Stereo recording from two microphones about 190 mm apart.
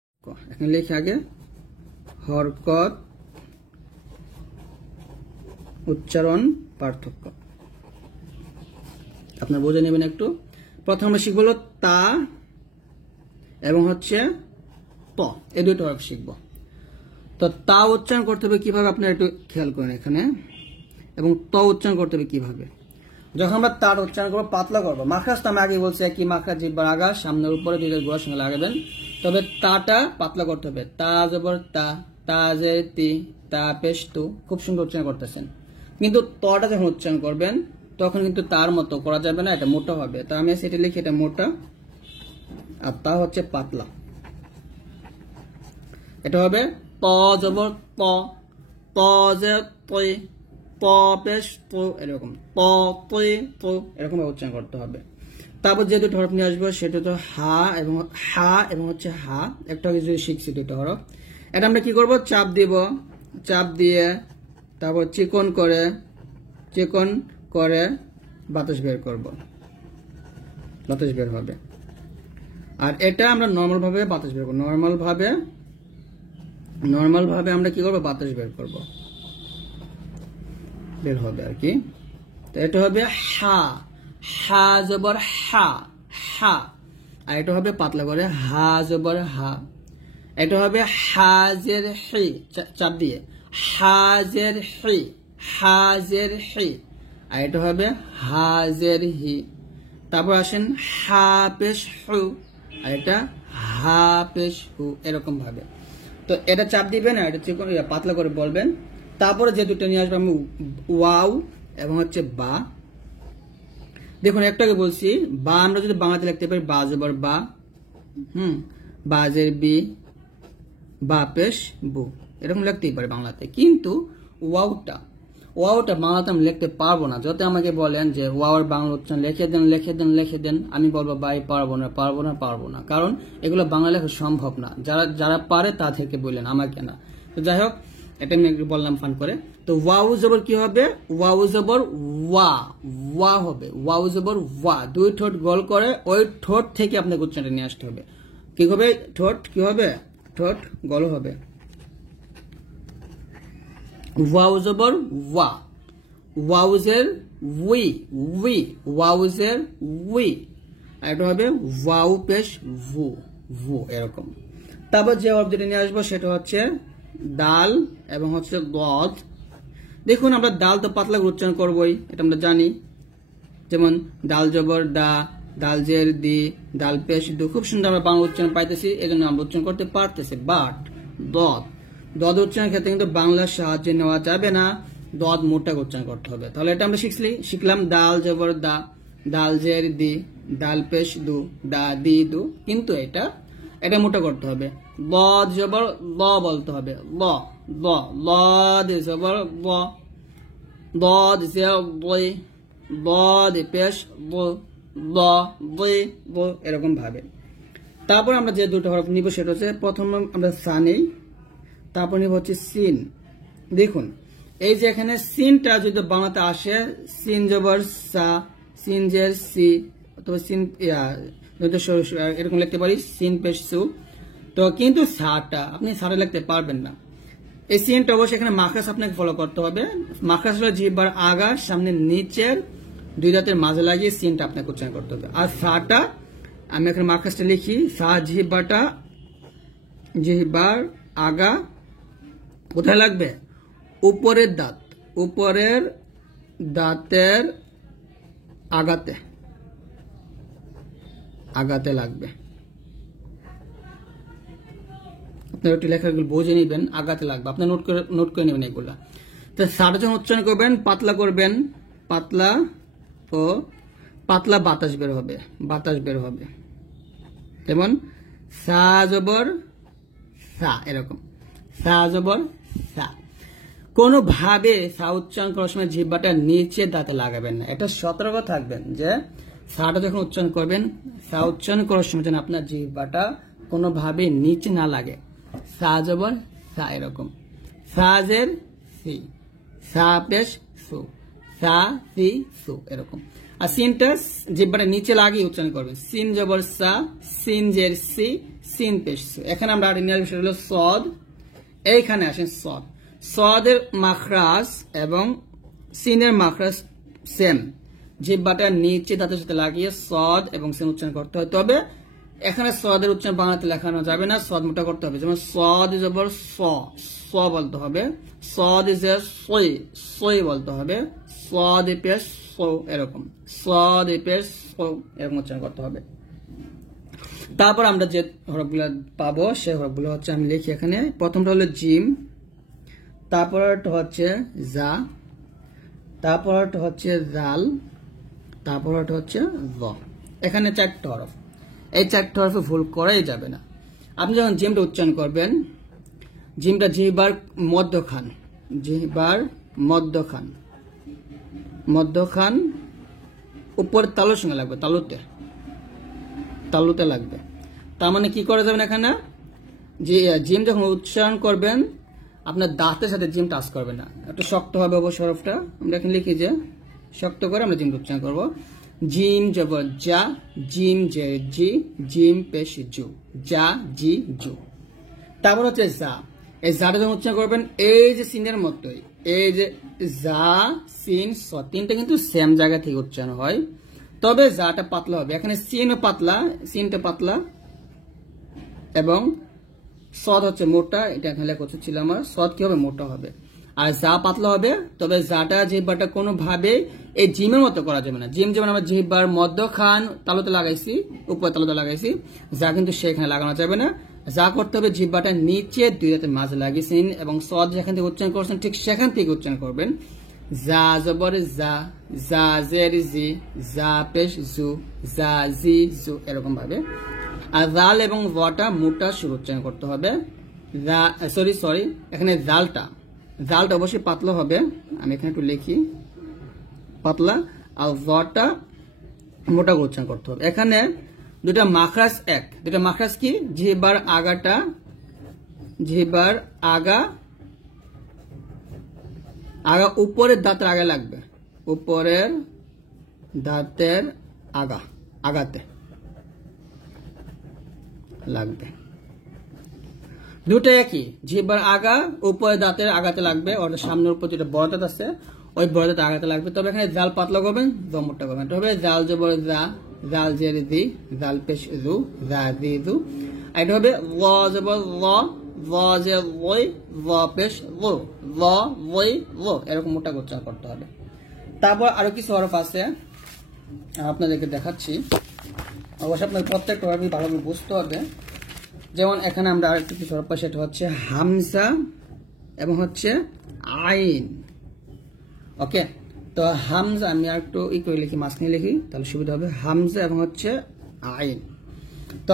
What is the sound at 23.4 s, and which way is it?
Speech, 25° right (ahead or behind).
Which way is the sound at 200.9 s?
35° right (ahead or behind).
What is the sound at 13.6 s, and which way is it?
Speech, 45° right (ahead or behind).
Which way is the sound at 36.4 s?
45° right (ahead or behind).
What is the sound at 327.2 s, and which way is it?
Speech, 35° right (ahead or behind).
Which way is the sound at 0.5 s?
45° right (ahead or behind).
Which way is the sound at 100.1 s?
40° right (ahead or behind).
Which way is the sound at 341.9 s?
20° right (ahead or behind).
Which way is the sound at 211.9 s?
45° right (ahead or behind).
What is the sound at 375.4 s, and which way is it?
Speech, 35° right (ahead or behind).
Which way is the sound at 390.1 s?
45° right (ahead or behind).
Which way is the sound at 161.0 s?
40° right (ahead or behind).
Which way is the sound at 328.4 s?
40° right (ahead or behind).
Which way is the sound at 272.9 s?
35° right (ahead or behind).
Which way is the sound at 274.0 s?
40° right (ahead or behind).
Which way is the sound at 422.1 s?
35° right (ahead or behind).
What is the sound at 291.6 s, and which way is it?
A woman's voice, 30° right (ahead or behind).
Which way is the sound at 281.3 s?
35° right (ahead or behind).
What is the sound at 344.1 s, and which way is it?
Speech, 30° right (ahead or behind).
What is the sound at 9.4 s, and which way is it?
Speech, 40° right (ahead or behind).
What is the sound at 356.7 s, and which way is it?
Speech, 40° right (ahead or behind).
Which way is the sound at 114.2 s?
40° right (ahead or behind).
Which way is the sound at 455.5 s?
35° right (ahead or behind).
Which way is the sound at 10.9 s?
45° right (ahead or behind).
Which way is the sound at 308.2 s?
35° right (ahead or behind).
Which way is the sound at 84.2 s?
35° right (ahead or behind).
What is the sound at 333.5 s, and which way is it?
Speech, 55° right (ahead or behind).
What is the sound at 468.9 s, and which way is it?
Speech, 25° right (ahead or behind).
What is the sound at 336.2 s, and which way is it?
Speech, 55° right (ahead or behind).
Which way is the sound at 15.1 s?
30° right (ahead or behind).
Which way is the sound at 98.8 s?
30° right (ahead or behind).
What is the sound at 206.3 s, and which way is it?
A man's voice, 45° right (ahead or behind).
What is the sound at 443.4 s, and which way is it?
A man's voice, 45° right (ahead or behind).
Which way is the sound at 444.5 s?
45° right (ahead or behind).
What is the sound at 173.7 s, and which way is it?
Speech, 40° right (ahead or behind).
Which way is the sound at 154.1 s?
45° right (ahead or behind).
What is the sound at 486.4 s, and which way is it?
Speech, 25° right (ahead or behind).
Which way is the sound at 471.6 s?
40° right (ahead or behind).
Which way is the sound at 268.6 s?
50° right (ahead or behind).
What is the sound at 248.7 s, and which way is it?
A man's voice, 45° right (ahead or behind).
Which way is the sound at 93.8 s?
30° right (ahead or behind).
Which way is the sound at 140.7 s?
40° right (ahead or behind).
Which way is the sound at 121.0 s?
45° right (ahead or behind).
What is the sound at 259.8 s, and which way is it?
Speech, 45° right (ahead or behind).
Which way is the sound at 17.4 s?
30° right (ahead or behind).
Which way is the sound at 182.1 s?
45° right (ahead or behind).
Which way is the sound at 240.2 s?
50° right (ahead or behind).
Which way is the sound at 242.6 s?
50° right (ahead or behind).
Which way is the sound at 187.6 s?
40° right (ahead or behind).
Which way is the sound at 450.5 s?
30° right (ahead or behind).